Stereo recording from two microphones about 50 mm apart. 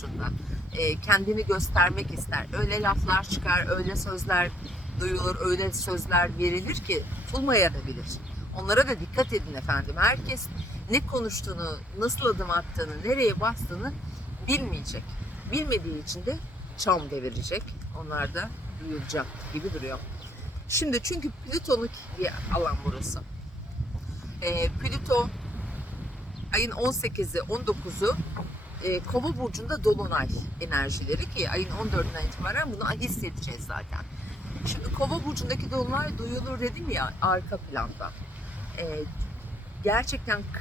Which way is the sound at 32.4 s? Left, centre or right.
Left.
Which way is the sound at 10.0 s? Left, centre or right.
Left.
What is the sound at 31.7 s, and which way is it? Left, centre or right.
Speech, right.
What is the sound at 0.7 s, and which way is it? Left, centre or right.
Speech, left.